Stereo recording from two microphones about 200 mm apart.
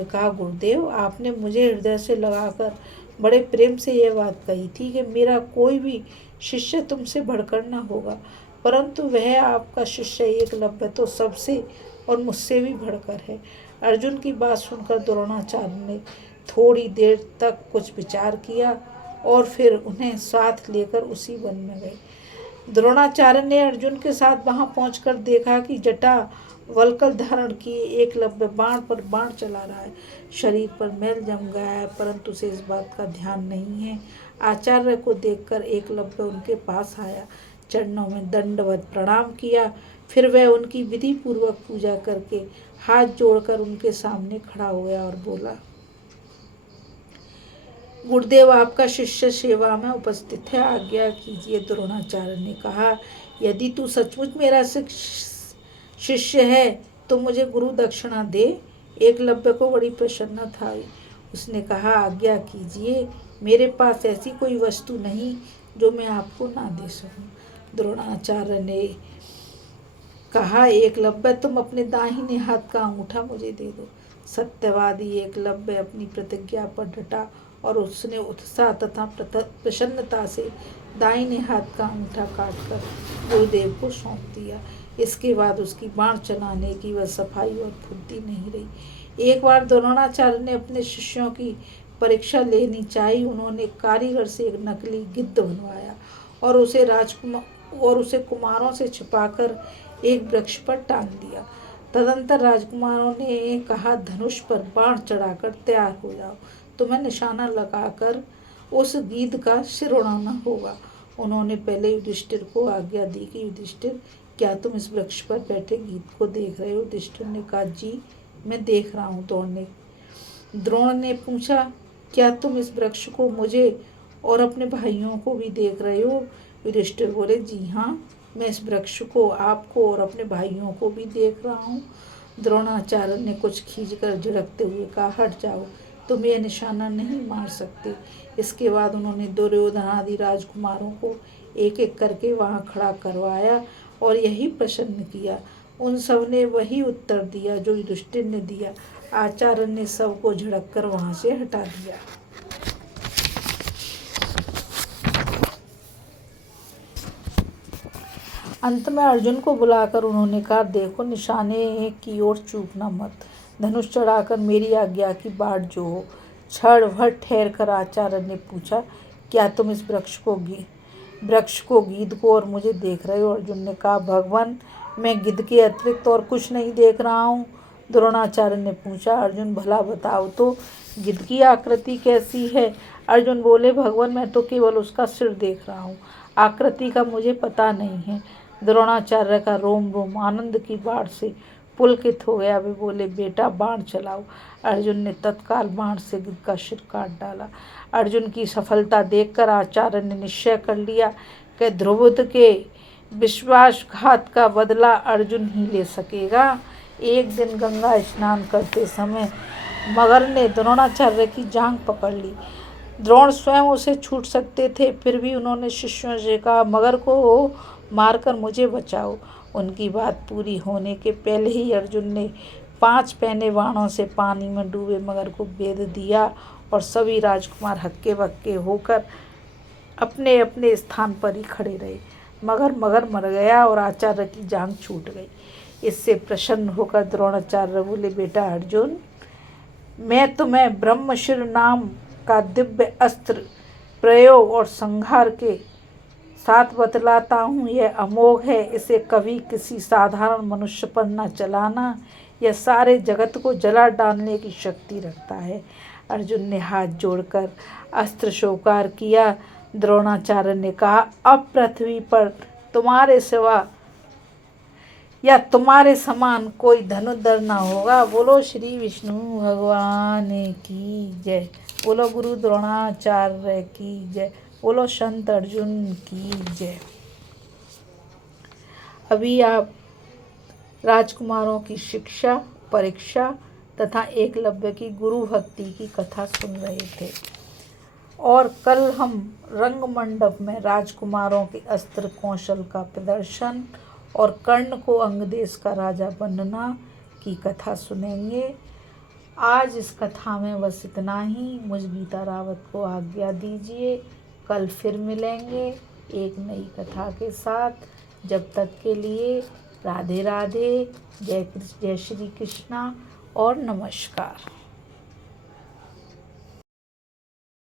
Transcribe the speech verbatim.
कहा, गुरुदेव आपने मुझे हृदय से लगाकर बड़े प्रेम से यह बात कही थी कि मेरा कोई भी शिष्य तुमसे बढ़कर न होगा, परंतु वह आपका शिष्य एकलव्य तो सबसे और मुझसे भी बढ़कर है। अर्जुन की बात सुनकर द्रोणाचार्य ने थोड़ी देर तक कुछ विचार किया और फिर उन्हें साथ लेकर उसी वन में गए। द्रोणाचार्य ने अर्जुन के साथ वहां पहुंचकर देखा कि जटा वल्कल धारण किए एकलव्य बाण पर बाण चला रहा है। शरीर पर मैल जम गया है, परंतु उसे इस बात का ध्यान नहीं है। आचार्य को देखकर एकलव्य उनके पास आया, चरणों में दंडवत प्रणाम किया। फिर वह उनकी विधि पूर्वक पूजा करके हाथ जोड़कर उनके सामने खड़ा हो गया और बोला, गुरुदेव आपका शिष्य सेवा में उपस्थित है, आज्ञा कीजिए। द्रोणाचार्य ने कहा, यदि तू सचमुच मेरा शिष्य है तो मुझे गुरु दक्षिणा दे। एकलव्य को बड़ी प्रसन्नता हुई। उसने कहा, आज्ञा कीजिए, मेरे पास ऐसी कोई वस्तु नहीं जो मैं आपको ना दे सकूं। द्रोणाचार्य ने कहा, एकलव्य तुम अपने दाहिने हाथ का अंगूठा मुझे दे दो। सत्यवादी एकलव्य अपनी प्रतिज्ञा पर डटा और उसने उत्साह तथा प्रसन्नता से दाहिने हाथ का अंगूठा काटकर गुरुदेव को सौंप दिया। इसके बाद उसकी बाण चलाने की वह सफाई और फुर्ती नहीं रही। एक बार द्रोणाचार्य ने अपने शिष्यों की परीक्षा लेनी चाहिए। उन्होंने कारीगर से एक नकली गिद्ध बनवाया और उसे राजकुमार और उसे कुमारों से छिपाकर एक वृक्ष पर टांग दिया। तदंतर राजकुमारों ने कहा, धनुष पर बाण चढ़ाकर तैयार हो जाओ, तुम्हें निशाना लगाकर उस गिद्ध का सिर उड़ाना होगा। उन्होंने पहले युधिष्ठिर को आज्ञा दी कि युधिष्ठिर, क्या तुम इस वृक्ष पर बैठे गिद्ध को देख रहे हो? युधिष्ठिर ने कहा, जी मैं देख रहा हूँ। दौड़ने द्रोण ने पूछा, क्या तुम इस वृक्ष को मुझे और अपने भाइयों को भी देख रहे हो? युधिष्ठिर बोले, जी हाँ, मैं इस वृक्ष को आपको और अपने भाइयों को भी देख रहा हूँ। द्रोणाचार्य ने कुछ खींचकर झिड़कते हुए कहा, हट जाओ, तुम यह निशाना नहीं मार सकते। इसके बाद उन्होंने दुर्योधन आदि राजकुमारों को एक एक करके वहाँ खड़ा करवाया और यही प्रसन्न किया। उन सब ने वही उत्तर दिया जो युधिष्ठिर ने दिया। आचार्य ने सबको झिड़क कर वहाँ से हटा दिया। अंत में अर्जुन को बुलाकर उन्होंने कहा, देखो, निशाने की ओर चूकना मत। धनुष चढ़ाकर मेरी आज्ञा की बाट जो हो। क्षण भर ठहर कर आचार्य ने पूछा, क्या तुम इस वृक्ष को वृक्ष को गिद्ध को और मुझे देख रहे हो? अर्जुन ने कहा, भगवान मैं गिद्ध के अतिरिक्त और कुछ नहीं देख रहा हूँ। द्रोणाचार्य ने पूछा, अर्जुन भला बताओ तो गिद्ध की आकृति कैसी है? अर्जुन बोले, भगवान मैं तो केवल उसका सिर देख रहा हूँ, आकृति का मुझे पता नहीं है। द्रोणाचार्य का रोम रोम आनंद की बाढ़ से पुलकित हो गया। वे बोले, बेटा बाण चलाओ। अर्जुन ने तत्काल बाण से गिद्ध का सिर काट डाला। अर्जुन की सफलता देखकर आचार्य ने निश्चय कर लिया कि द्रुपद के विश्वासघात का बदला अर्जुन ही ले सकेगा। एक दिन गंगा स्नान करते समय मगर ने द्रोणाचार्य की जांघ पकड़ ली। द्रोण स्वयं उसे छूट सकते थे, फिर भी उन्होंने शिष्यों से कहा, मगर को मारकर मुझे बचाओ। उनकी बात पूरी होने के पहले ही अर्जुन ने पांच पहने बाणों से पानी में डूबे मगर को बेध दिया और सभी राजकुमार हक्के बक्के होकर अपने अपने स्थान पर ही खड़े रहे। मगर मगर मर गया और आचार्य की जांघ छूट गई। इससे प्रसन्न होकर द्रोणाचार्य बोले, बेटा अर्जुन मैं तुम्हें ब्रह्मशिर नाम का दिव्य अस्त्र प्रयोग और संहार के साथ बतलाता हूँ। यह अमोघ है, इसे कभी किसी साधारण मनुष्य पर न चलाना। यह सारे जगत को जला डालने की शक्ति रखता है। अर्जुन ने हाथ जोड़कर अस्त्र स्वीकार किया। द्रोणाचार्य ने कहा, अब पृथ्वी पर तुम्हारे सिवा या तुम्हारे समान कोई धनुर्धर न होगा। बोलो श्री विष्णु भगवान की जय। बोलो गुरु द्रोणाचार्य की जय। बोलो संत अर्जुन की जय। अभी आप राजकुमारों की शिक्षा, परीक्षा तथा एकलव्य की गुरु भक्ति की कथा सुन रहे थे और कल हम रंग मंडप में राजकुमारों के अस्त्र कौशल का प्रदर्शन और कर्ण को अंगदेश का राजा बनना की कथा सुनेंगे। आज इस कथा में बस इतना ही। मुझ गीता रावत को आज्ञा दीजिए। कल फिर मिलेंगे एक नई कथा के साथ। जब तक के लिए राधे राधे, जय कृष्ण, जय श्री कृष्णा और नमस्कार।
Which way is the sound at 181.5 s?
5° left (ahead or behind).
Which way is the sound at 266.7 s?
15° left (ahead or behind).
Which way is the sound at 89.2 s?
45° right (ahead or behind).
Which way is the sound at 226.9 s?
5° left (ahead or behind).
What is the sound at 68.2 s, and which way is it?
A woman's voice, 50° right (ahead or behind).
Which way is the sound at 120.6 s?
45° right (ahead or behind).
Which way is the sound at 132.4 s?
45° right (ahead or behind).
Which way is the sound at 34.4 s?
45° right (ahead or behind).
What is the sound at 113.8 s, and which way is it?
Speech, 45° right (ahead or behind).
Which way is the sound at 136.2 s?
50° right (ahead or behind).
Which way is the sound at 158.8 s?
20° left (ahead or behind).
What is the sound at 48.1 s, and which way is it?
Speech, 45° right (ahead or behind).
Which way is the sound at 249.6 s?
10° right (ahead or behind).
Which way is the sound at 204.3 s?
Centre (ahead or behind).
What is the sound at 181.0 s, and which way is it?
Speech, 5° left (ahead or behind).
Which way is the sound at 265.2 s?
10° right (ahead or behind).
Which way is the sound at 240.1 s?
10° right (ahead or behind).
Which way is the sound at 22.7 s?
40° right (ahead or behind).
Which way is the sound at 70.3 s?
50° right (ahead or behind).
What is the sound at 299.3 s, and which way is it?
Speech, 10° right (ahead or behind).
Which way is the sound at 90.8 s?
45° right (ahead or behind).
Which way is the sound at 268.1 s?
20° right (ahead or behind).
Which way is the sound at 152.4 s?
55° right (ahead or behind).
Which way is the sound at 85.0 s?
50° right (ahead or behind).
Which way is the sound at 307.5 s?
5° right (ahead or behind).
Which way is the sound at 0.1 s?
40° right (ahead or behind).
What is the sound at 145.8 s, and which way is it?
Speech, 50° right (ahead or behind).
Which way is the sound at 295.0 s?
10° right (ahead or behind).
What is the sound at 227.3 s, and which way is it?
A woman's voice, 5° right (ahead or behind).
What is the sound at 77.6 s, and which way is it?
A woman's voice, 45° right (ahead or behind).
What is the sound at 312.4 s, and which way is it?
A woman's voice, 10° right (ahead or behind).